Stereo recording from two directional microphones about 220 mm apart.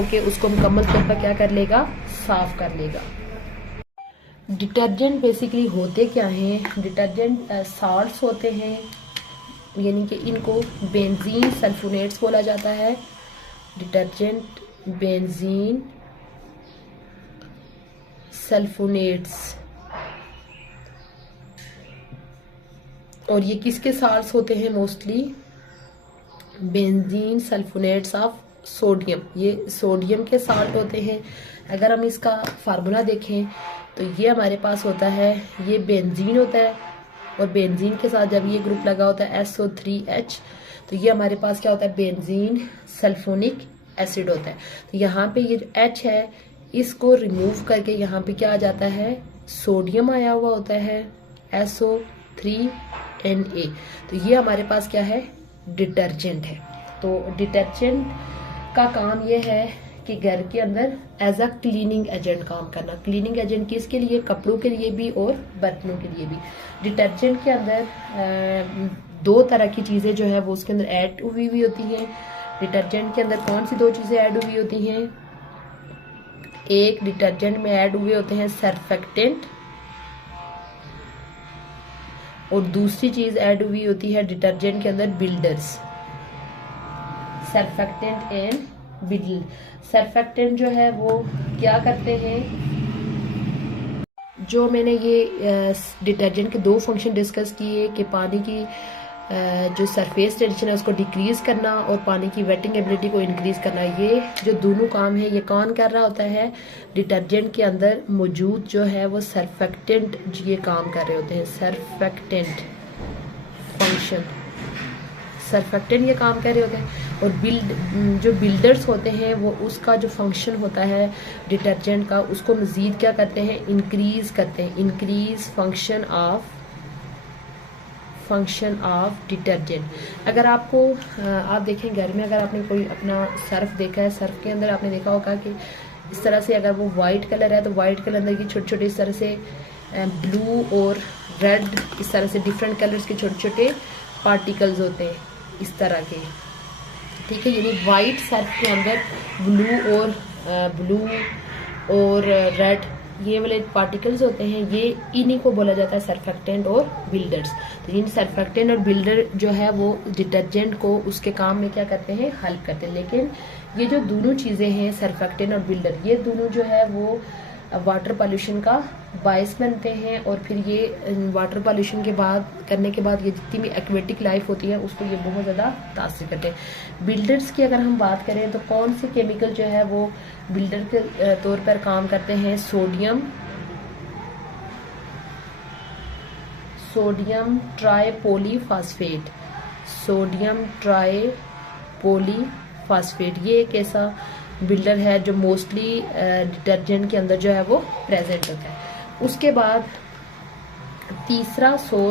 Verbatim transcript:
कि उसको मुकम्मल तौर पर क्या कर लेगा, साफ कर लेगा। डिटर्जेंट बेसिकली होते क्या हैं, डिटर्जेंट साल्ट्स होते हैं, यानी कि इनको बेंजीन सल्फोनेट्स बोला जाता है। डिटर्जेंट बेंजीन सल्फोनेट्स, और ये किसके साल्ट्स होते हैं, mostly benzene sulphonates of sodium, ये सोडियम के साल्ट होते हैं। अगर हम इसका फार्मूला देखें तो ये हमारे पास होता है, ये बेंजीन होता है और बेंजीन के साथ जब ये ग्रुप लगा होता है एस ओ थ्री एच, तो ये हमारे पास क्या होता है, बेंजीन सल्फोनिक एसिड होता है। तो यहाँ पे ये जो H है इसको रिमूव करके यहाँ पे क्या आ जाता है, सोडियम आया हुआ होता है S O three N A. तो ये हमारे पास क्या है, डिटर्जेंट है। तो डिटर्जेंट का काम ये है कि घर के अंदर एज अ क्लीनिंग एजेंट काम करना। क्लीनिंग एजेंट किसके लिए, कपड़ों के लिए भी और बर्तनों के लिए भी। डिटर्जेंट के अंदर आ, दो तरह की चीज़ें जो है वो उसके अंदर ऐड हुई हुई होती हैं। डिटर्जेंट के अंदर कौन सी दो चीज़ें ऐड हुई होती हैं, एक डिटर्जेंट में ऐड हुए होते हैं सर्फेक्टेंट, और दूसरी चीज ऐड हुई होती है डिटर्जेंट के अंदर builders, surfactant and builder. Surfactant जो है वो क्या करते हैं, जो मैंने ये डिटर्जेंट के दो फंक्शन डिस्कस किए कि पानी की जो सरफेस टेंशन है उसको डिक्रीज करना और पानी की वेटिंग एबिलिटी को इंक्रीज करना, ये जो दोनों काम है ये कौन कर रहा होता है, डिटर्जेंट के अंदर मौजूद जो है वो सर्फेक्टेंट ये काम कर रहे होते हैं। सर्फेक्टेंट फंक्शन, सर्फेक्टेंट ये काम कर रहे होते हैं। और बिल्ड जो बिल्डर्स होते हैं वो उसका जो फंक्शन होता है डिटर्जेंट का, उसको मजीद क्या करते हैं, इंक्रीज करते हैं। Increase function of function of detergent. अगर आपको आप देखें घर में, अगर आपने कोई अपना सर्फ देखा है, सर्फ के अंदर आपने देखा होगा कि इस तरह से अगर वो वाइट कलर है तो वाइट कलर अंदर की छोटे छोटे इस तरह से ब्लू और रेड इस तरह से डिफरेंट कलर्स के छोटे छोटे पार्टिकल्स होते हैं इस तरह के, ठीक है। यानी वाइट सर्फ के अंदर ब्लू और ब्लू और रेड ये वाले पार्टिकल्स होते हैं, ये इन्हीं को बोला जाता है सर्फेक्टेंट और बिल्डर्स। तो इन सर्फेक्टेंट और बिल्डर जो है वो डिटर्जेंट को उसके काम में क्या करते हैं, हेल्प करते हैं। लेकिन ये जो दोनों चीज़ें हैं सर्फेक्टेंट और बिल्डर, ये दोनों जो है वो वाटर पॉल्यूशन का बायस बनते हैं और फिर ये वाटर पॉल्यूशन के बाद करने के बाद ये जितनी भी एक्वेटिक लाइफ होती है उसको ये बहुत ज़्यादा तासीर करते हैं। बिल्डर्स की अगर हम बात करें तो कौन से केमिकल जो है वो बिल्डर के तौर पर काम करते हैं, सोडियम सोडियम ट्राइपोलीफॉस्फेट सोडियम ट्राइपोलीफॉस्फेट ये एक ऐसा बिल्डर है जो मोस्टली डिटर्जेंट के अंदर जो है वो प्रेजेंट होता है। उसके बाद तीसरा सोर्स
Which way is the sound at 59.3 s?
35° left (ahead or behind).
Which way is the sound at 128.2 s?
50° left (ahead or behind).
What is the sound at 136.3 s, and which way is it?
Speech, 45° left (ahead or behind).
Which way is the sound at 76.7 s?
50° left (ahead or behind).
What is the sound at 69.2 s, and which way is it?
A woman's voice, 35° left (ahead or behind).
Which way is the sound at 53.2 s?
45° left (ahead or behind).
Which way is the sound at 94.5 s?
35° left (ahead or behind).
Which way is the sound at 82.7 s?
50° left (ahead or behind).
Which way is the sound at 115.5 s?
50° left (ahead or behind).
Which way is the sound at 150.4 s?
30° left (ahead or behind).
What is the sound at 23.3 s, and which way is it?
A woman's voice, 55° left (ahead or behind).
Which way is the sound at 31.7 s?
40° left (ahead or behind).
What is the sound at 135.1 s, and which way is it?
Speech, 50° left (ahead or behind).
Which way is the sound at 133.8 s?
45° left (ahead or behind).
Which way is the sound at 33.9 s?
55° left (ahead or behind).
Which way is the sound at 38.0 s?
50° left (ahead or behind).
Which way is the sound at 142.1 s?
45° left (ahead or behind).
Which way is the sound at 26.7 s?
50° left (ahead or behind).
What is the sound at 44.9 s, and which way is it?
A woman's voice, 45° left (ahead or behind).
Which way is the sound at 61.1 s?
35° left (ahead or behind).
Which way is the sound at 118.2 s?
50° left (ahead or behind).